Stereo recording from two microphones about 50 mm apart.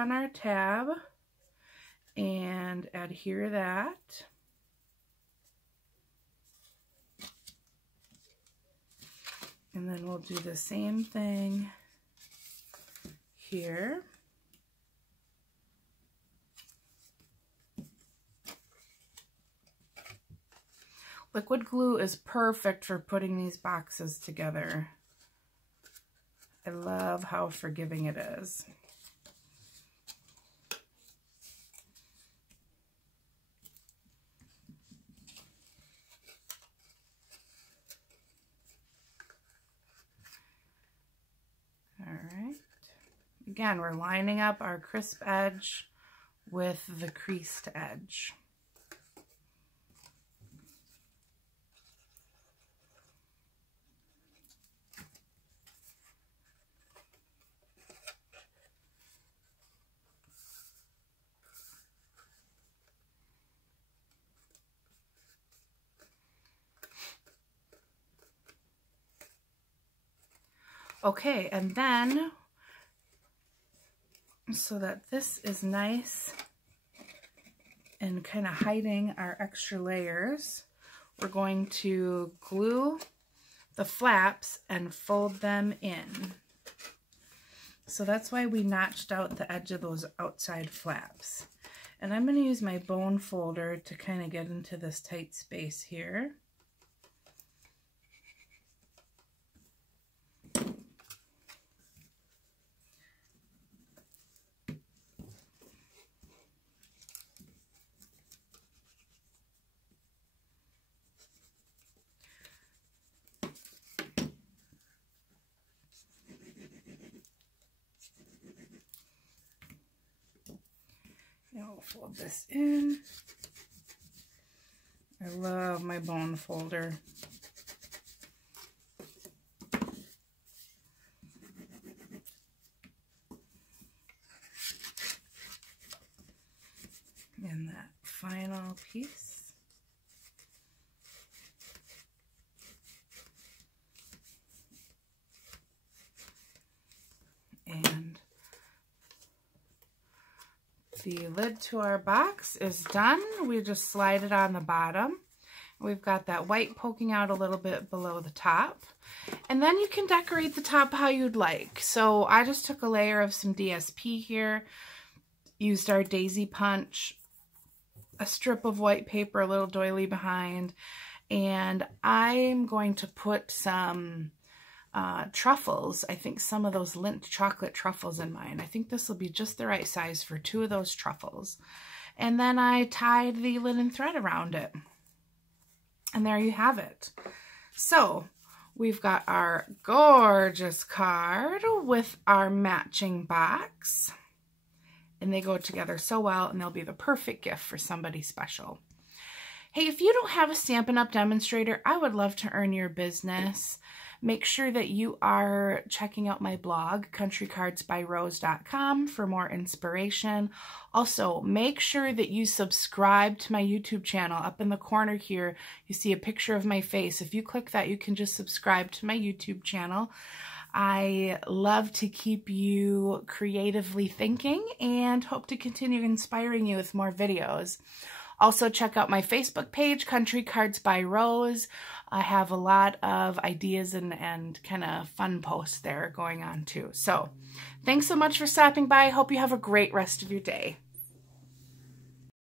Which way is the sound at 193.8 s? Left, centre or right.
Right.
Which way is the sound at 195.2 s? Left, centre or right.
Right.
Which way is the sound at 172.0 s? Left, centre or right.
Right.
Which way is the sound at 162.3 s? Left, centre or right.
Right.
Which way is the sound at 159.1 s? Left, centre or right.
Right.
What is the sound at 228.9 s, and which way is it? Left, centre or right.
Speech, right.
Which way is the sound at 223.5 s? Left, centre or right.
Centre.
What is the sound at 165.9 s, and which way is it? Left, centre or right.
Speech, right.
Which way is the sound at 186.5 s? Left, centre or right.
Right.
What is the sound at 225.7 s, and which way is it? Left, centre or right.
Speech, right.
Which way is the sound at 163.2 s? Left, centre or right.
Centre.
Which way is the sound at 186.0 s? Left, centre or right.
Right.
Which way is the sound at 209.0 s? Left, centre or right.
Centre.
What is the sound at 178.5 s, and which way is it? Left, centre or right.
Speech, centre.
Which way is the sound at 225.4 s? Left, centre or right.
Centre.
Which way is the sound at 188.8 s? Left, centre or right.
Centre.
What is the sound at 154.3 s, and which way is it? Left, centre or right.
Speech, right.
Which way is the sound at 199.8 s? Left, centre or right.
Right.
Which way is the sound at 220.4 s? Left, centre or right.
Right.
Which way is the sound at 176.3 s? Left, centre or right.
Right.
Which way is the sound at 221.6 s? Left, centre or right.
Right.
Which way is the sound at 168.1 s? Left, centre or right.
Right.